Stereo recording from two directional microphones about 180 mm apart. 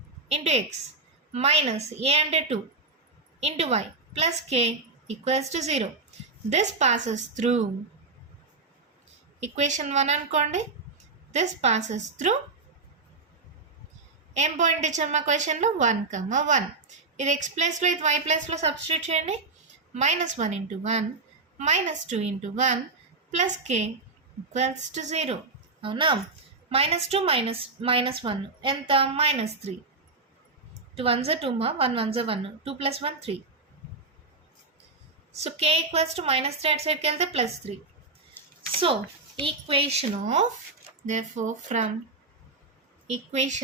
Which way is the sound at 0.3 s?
35° right (ahead or behind).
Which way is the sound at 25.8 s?
30° right (ahead or behind).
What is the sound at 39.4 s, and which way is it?
A woman's voice, 30° right (ahead or behind).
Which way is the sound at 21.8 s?
40° right (ahead or behind).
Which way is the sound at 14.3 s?
40° right (ahead or behind).